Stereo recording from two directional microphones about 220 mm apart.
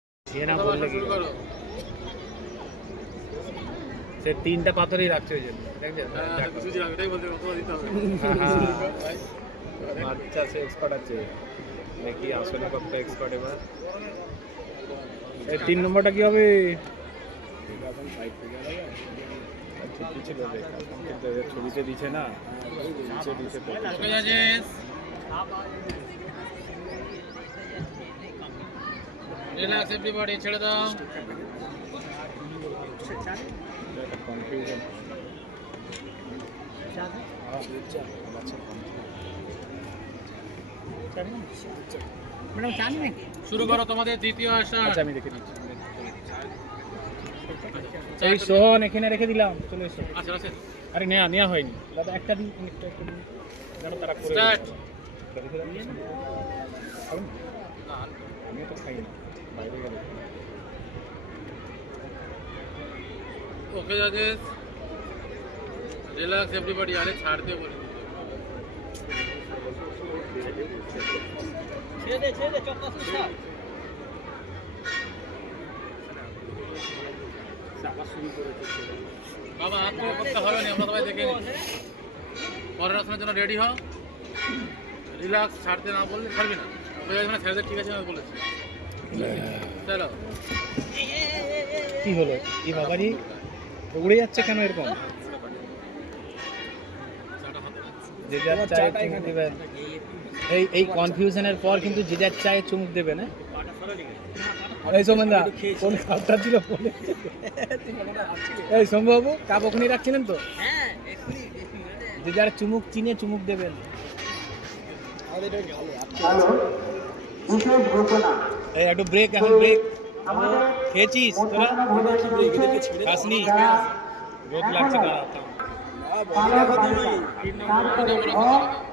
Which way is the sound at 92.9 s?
35° right (ahead or behind).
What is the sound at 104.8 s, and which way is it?
Speech, 40° right (ahead or behind).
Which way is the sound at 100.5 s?
40° right (ahead or behind).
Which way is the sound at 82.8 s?
55° right (ahead or behind).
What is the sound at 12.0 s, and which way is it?
Speech, 40° right (ahead or behind).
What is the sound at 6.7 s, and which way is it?
A man's voice, 55° right (ahead or behind).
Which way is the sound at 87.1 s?
50° right (ahead or behind).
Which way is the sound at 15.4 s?
40° right (ahead or behind).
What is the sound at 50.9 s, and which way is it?
Speech, 35° right (ahead or behind).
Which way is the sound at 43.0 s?
50° right (ahead or behind).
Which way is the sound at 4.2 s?
40° right (ahead or behind).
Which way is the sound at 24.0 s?
55° right (ahead or behind).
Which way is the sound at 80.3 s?
50° right (ahead or behind).